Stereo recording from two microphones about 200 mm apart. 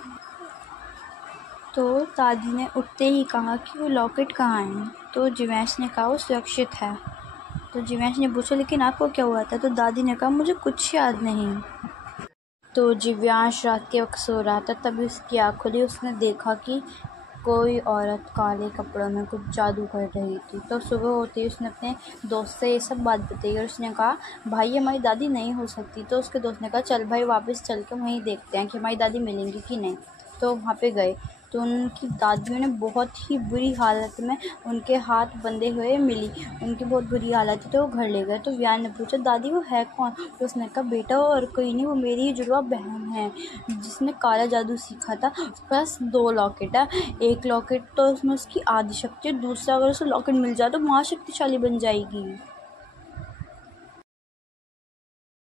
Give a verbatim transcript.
तो दादी ने उठते ही कहा कि वो लॉकेट कहाँ है। तो जीवैश ने कहा वो सुरक्षित है। तो जीवैश ने पूछा लेकिन आपको क्या हुआ था। तो दादी ने कहा मुझे कुछ याद नहीं। तो जीव्यांश रात के वक्त सो रहा था, तभी उसकी आँख खुली। उसने देखा कि कोई औरत काले कपड़ों में कुछ जादू कर रही थी। तो सुबह होते ही उसने अपने दोस्त से ये सब बात बताई और उसने कहा भाई हमारी दादी नहीं हो सकती। तो उसके दोस्त ने कहा चल भाई वापस चल के वहीं देखते हैं कि हमारी दादी मिलेंगी कि नहीं। तो वहाँ पे गए तो उनकी दादियों ने बहुत ही बुरी हालत में उनके हाथ बंधे हुए मिली। उनकी बहुत बुरी हालत थी तो वो घर ले गए। तो व्यान ने पूछा दादी वो है कौन। तो उसने कहा बेटा और कोई नहीं, वो मेरी ही जुड़वा बहन है जिसने काला जादू सीखा था। उसके पास दो लॉकेट है, एक लॉकेट तो उसमें उसकी आदि शक्ति है, दूसरा अगर उसे लॉकेट मिल जाए तो महाशक्तिशाली बन जाएगी।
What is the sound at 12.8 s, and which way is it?
A woman's voice, 20° left (ahead or behind).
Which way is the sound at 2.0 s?
10° left (ahead or behind).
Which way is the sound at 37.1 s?
15° left (ahead or behind).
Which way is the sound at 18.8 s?
Centre (ahead or behind).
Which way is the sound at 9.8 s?
Centre (ahead or behind).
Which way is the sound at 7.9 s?
5° left (ahead or behind).